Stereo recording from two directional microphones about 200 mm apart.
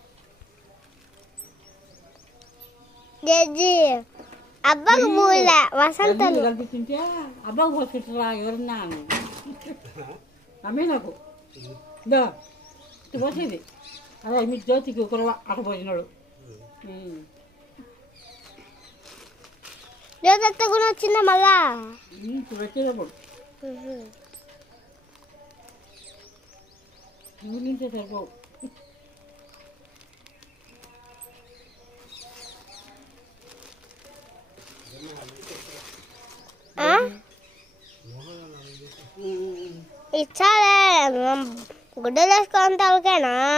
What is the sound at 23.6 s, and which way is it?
A child's voice, centre (ahead or behind).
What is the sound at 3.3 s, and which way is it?
A child's voice, 5° left (ahead or behind).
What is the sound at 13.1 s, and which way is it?
A woman's voice, 50° left (ahead or behind).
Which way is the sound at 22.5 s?
50° left (ahead or behind).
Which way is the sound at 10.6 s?
45° left (ahead or behind).